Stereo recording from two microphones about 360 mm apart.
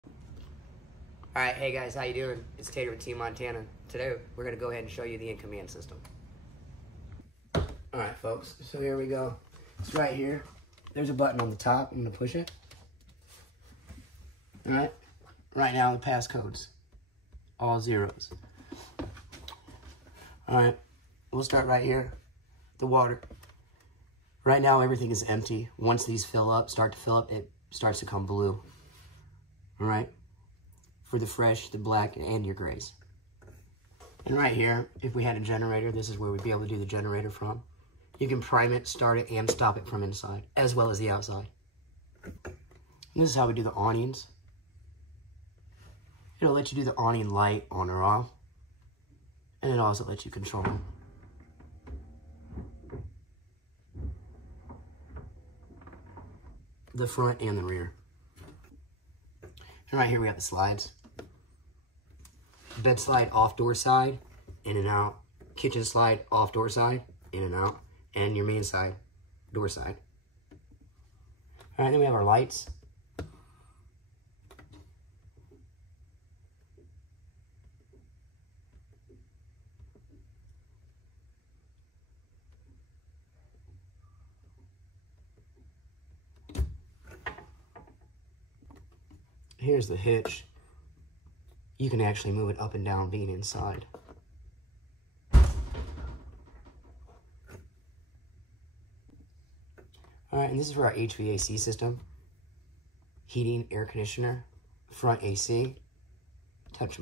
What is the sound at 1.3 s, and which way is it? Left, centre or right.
Speech, centre.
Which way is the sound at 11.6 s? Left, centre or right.
Left.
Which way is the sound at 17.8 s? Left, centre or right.
Centre.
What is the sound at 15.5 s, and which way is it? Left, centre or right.
Speech, centre.